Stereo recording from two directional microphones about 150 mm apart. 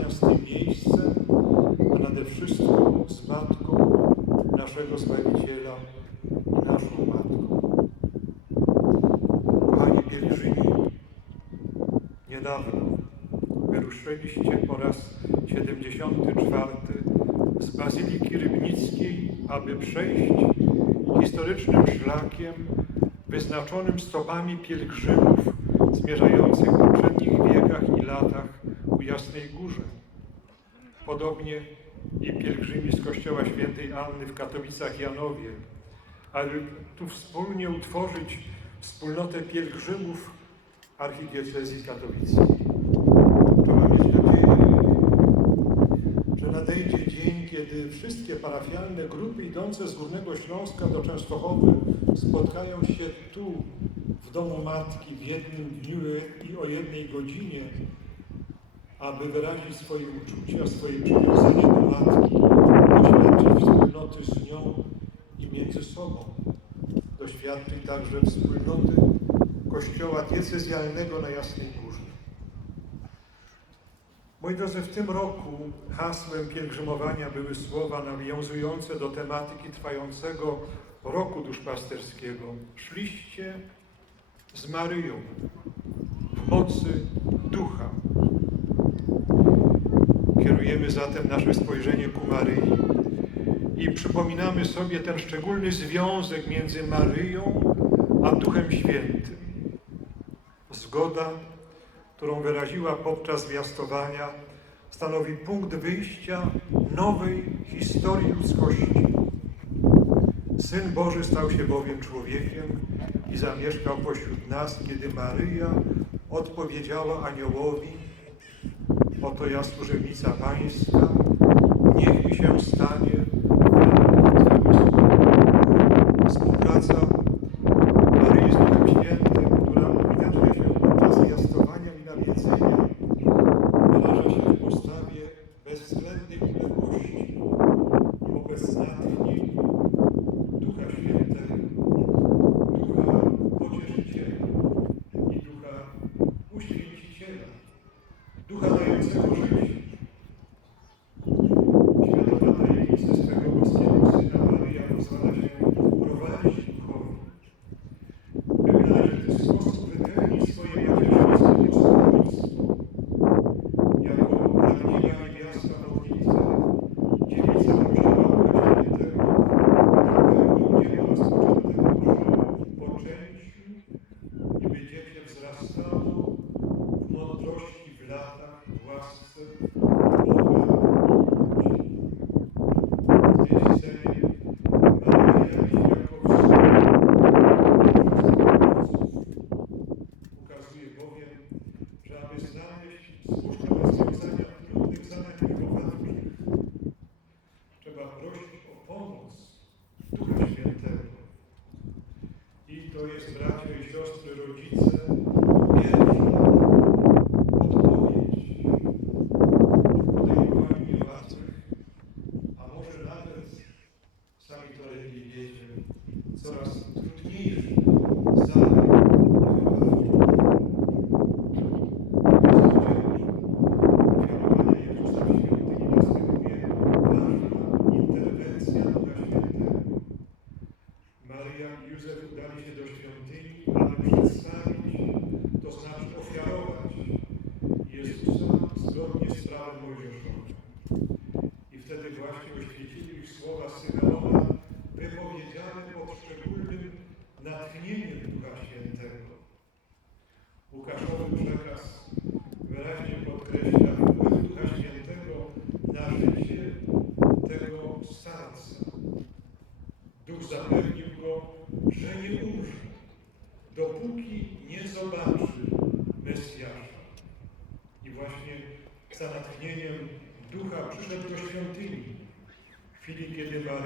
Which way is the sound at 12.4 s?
20° left (ahead or behind).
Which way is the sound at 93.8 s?
5° right (ahead or behind).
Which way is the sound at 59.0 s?
40° left (ahead or behind).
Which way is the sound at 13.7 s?
15° left (ahead or behind).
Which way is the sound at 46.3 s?
25° left (ahead or behind).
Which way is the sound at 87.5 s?
5° left (ahead or behind).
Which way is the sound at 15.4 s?
15° left (ahead or behind).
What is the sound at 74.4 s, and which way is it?
A man's voice, 20° left (ahead or behind).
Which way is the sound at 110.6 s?
20° right (ahead or behind).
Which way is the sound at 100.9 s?
15° right (ahead or behind).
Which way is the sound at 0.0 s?
35° left (ahead or behind).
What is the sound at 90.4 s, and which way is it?
Speech, centre (ahead or behind).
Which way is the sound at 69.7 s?
25° left (ahead or behind).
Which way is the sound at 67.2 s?
30° left (ahead or behind).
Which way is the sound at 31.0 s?
10° left (ahead or behind).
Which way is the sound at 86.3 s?
5° left (ahead or behind).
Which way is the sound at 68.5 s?
25° left (ahead or behind).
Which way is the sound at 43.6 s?
25° left (ahead or behind).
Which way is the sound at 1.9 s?
30° left (ahead or behind).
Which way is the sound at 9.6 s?
25° left (ahead or behind).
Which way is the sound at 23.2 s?
10° left (ahead or behind).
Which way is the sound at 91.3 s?
Centre (ahead or behind).